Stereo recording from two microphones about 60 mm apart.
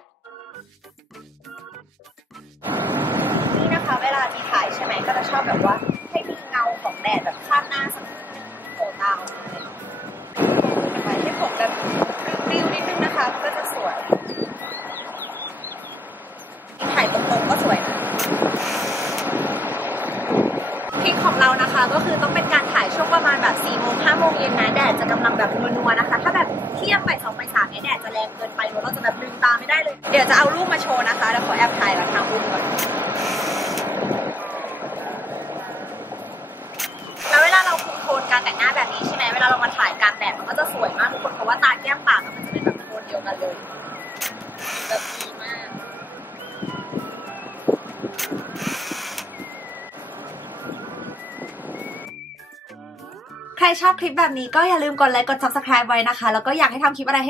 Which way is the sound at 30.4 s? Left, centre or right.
Right.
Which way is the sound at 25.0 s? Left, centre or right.
Right.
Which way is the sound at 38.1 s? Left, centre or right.
Right.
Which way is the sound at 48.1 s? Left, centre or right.
Centre.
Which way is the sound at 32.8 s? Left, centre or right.
Right.